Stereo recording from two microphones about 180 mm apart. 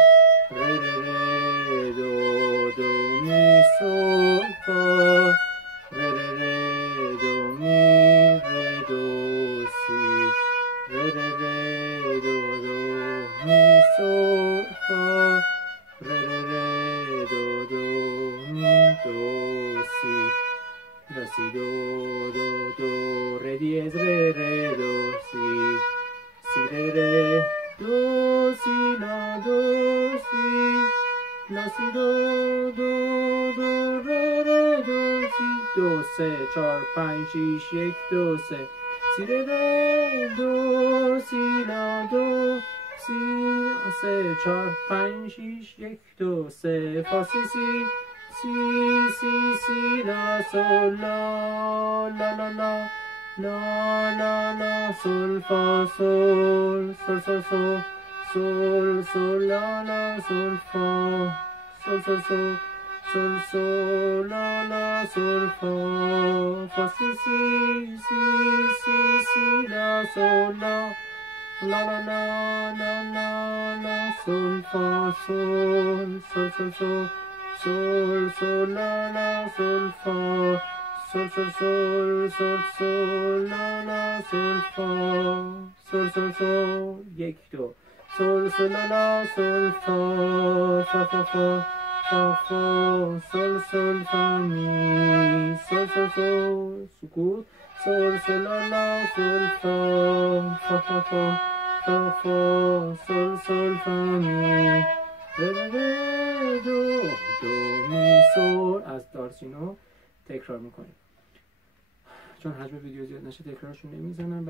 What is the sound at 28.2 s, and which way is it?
Music, 10° right (ahead or behind).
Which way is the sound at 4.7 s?
5° right (ahead or behind).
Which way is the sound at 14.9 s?
90° left.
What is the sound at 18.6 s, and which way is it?
Music, 50° right (ahead or behind).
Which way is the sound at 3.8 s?
10° right (ahead or behind).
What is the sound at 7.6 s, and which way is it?
Music, 50° right (ahead or behind).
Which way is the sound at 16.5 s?
Centre (ahead or behind).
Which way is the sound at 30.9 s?
65° right (ahead or behind).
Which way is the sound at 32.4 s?
15° right (ahead or behind).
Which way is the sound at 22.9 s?
5° right (ahead or behind).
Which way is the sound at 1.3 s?
10° right (ahead or behind).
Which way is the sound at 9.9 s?
60° right (ahead or behind).